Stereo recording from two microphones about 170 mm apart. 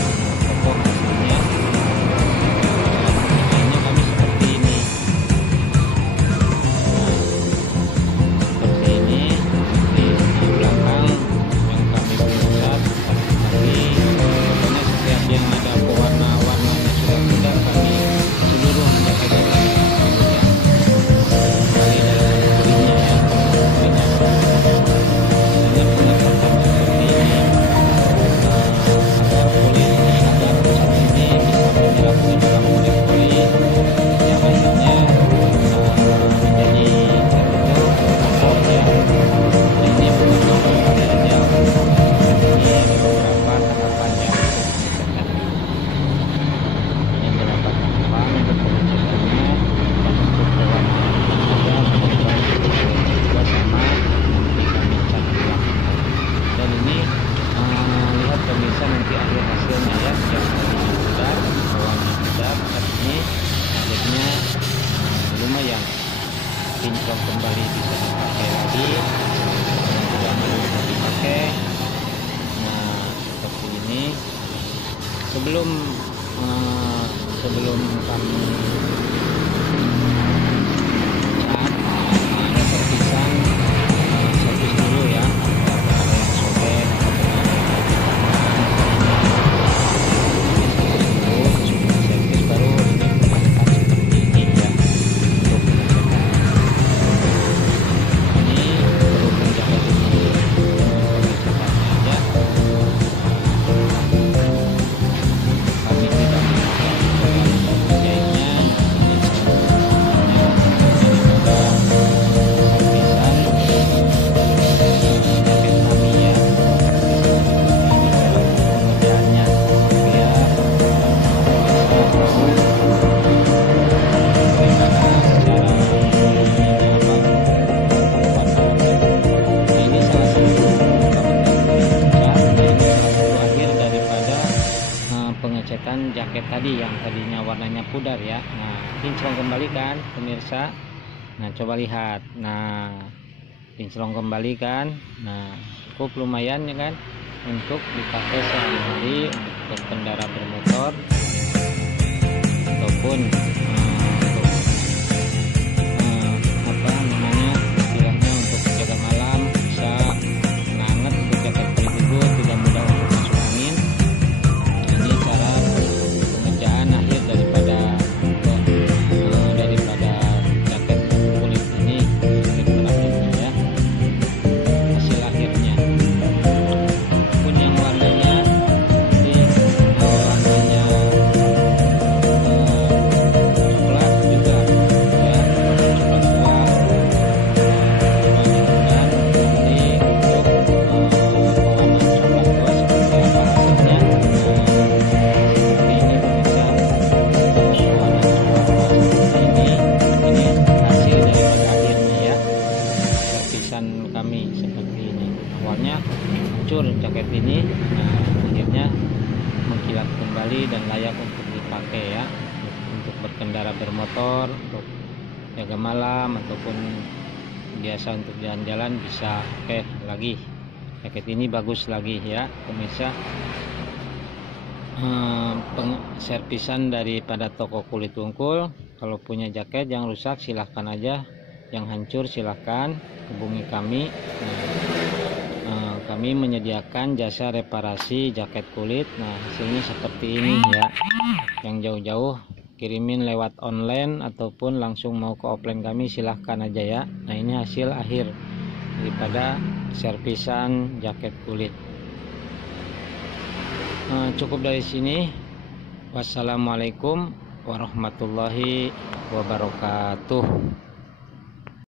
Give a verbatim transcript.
Proporsinya pakaiannya kami seperti ini. Nah, seperti ini di belakang yang kami cat tapi karena setiap yang ada pewarna-warnanya sudah tidak, kami seluruhnya saja kami pakai ya. Kembali dalam berinya ya, berinya sangat pengetatan seperti ini agar poli ini agar cat ini bisa menyerap ke dalam kulit poli yang akhirnya uh, menjadi terbentuk kotor ya. Ini bukan kotor saja, ini ada beberapa tahapan ya. Ini beberapa tahapan untuk pengecekannya dan untuk pewarnaan saja mudah-mudahan juga sama nanti kami cat ulang. Dan ini uh, lihat pemirsa nanti akhir hasilnya ya, yang tadinya pudar, bawahnya pudar, cat ini akhirnya uh, lumayan kinclong kembali, bisa dipakai lagi, sudah bisa dipakai. Nah seperti ini. Sebelum uh, sebelum kami cat, ada perpisahan uh, servis dulu ya, ada yang sobek dulu, sudah servis baru ini dilakukan seperti ini ya untuk pengecekan. Ini perlu menjaga dulu pengecekannya aja. Kami tidak menggunakan penjahitnya, ini semuanya daripada perpisahan jaket kami ya. Ini cara pengerjaannya biar bisa tahu bagaimana cara ininya apa warna-warna. Nah ini salah satu cat, ini salah satu akhir daripada uh, pengecekan jaket tadi yang tadinya warnanya pudar ya. Nah kinclong kembali kan pemirsa. Nah coba lihat, nah kinclong kembali kan. Nah cukup lumayan ya kan untuk dipakai sehari-hari untuk berkendara bermotor ataupun uh, untuk uh, apa namanya istilahnya untuk jaga malam, bisa banget untuk jaket kulit itu, tidak mudah untuk masuk angin. Nah, ini cara pengerjaan akhir daripada uh, daripada jaket kulit ini, jaket terakhirnya ya, hasil akhirnya. Pun yang warnanya ini uh, warnanya uh, coklat juga ya, coklat tua. Mudah-mudahan nanti untuk uh, pewarnaan coklat tua seperti apa hasilnya. Nah, seperti ini pemirsa, untuk pewarnaan coklat tua seperti ini, ini hasil daripada akhirnya ya, perpisahan kami seperti ini. Awalnya hancur jaket ini, nah akhirnya mengkilat kembali dan layak untuk dipakai ya, untuk berkendara bermotor, untuk jaga malam ataupun biasa untuk jalan-jalan bisa pakai lagi. Jaket ini bagus lagi ya pemirsa. Hmm, peng- servisan daripada toko kulit Wungkul. Kalau punya jaket yang rusak silahkan aja, yang hancur silahkan hubungi kami. Nah, eh, kami menyediakan jasa reparasi jaket kulit. Nah hasilnya seperti ini ya. Yang jauh-jauh kirimin lewat online ataupun langsung mau ke offline kami silahkan aja ya. Nah ini hasil akhir daripada servisan jaket kulit. Eh, cukup dari sini. Wassalamualaikum warahmatullahi wabarakatuh.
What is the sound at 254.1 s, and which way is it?
Speech, 40° left (ahead or behind).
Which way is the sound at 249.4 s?
50° left (ahead or behind).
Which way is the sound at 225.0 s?
40° left (ahead or behind).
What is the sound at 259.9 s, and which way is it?
Speech, 55° left (ahead or behind).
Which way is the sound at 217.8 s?
45° left (ahead or behind).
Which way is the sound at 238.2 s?
45° left (ahead or behind).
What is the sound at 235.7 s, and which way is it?
Speech, 40° left (ahead or behind).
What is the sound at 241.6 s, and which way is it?
Speech, 40° left (ahead or behind).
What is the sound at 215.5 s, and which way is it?
Speech, 40° left (ahead or behind).